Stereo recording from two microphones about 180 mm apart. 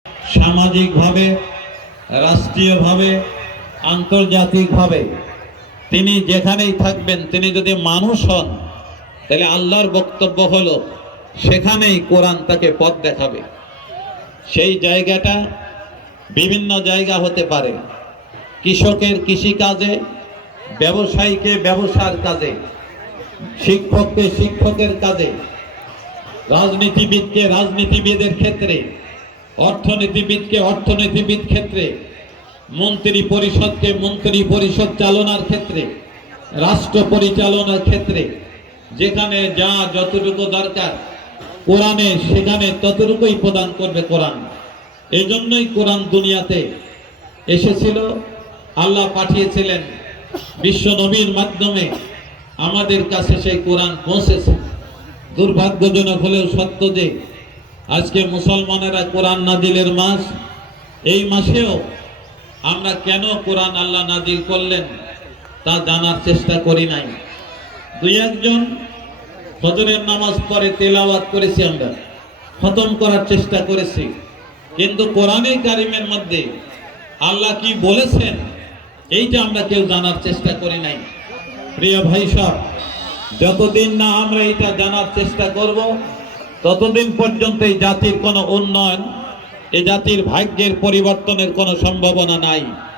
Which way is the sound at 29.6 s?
30° right (ahead or behind).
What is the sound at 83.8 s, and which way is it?
A man's voice, 30° right (ahead or behind).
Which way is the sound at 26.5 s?
30° right (ahead or behind).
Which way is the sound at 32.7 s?
30° right (ahead or behind).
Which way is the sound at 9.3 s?
60° left (ahead or behind).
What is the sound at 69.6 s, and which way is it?
A man's voice, 25° right (ahead or behind).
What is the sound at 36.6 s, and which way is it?
A man's voice, 30° right (ahead or behind).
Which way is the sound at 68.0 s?
30° right (ahead or behind).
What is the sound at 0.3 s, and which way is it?
A man's voice, 40° right (ahead or behind).